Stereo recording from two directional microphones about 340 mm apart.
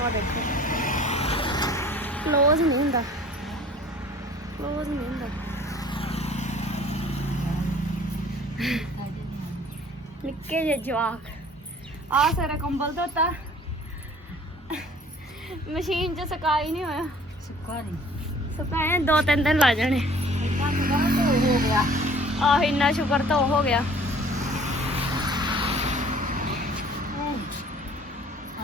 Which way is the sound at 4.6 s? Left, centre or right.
Centre.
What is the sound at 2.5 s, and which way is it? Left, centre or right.
Speech, centre.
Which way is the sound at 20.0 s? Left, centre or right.
Centre.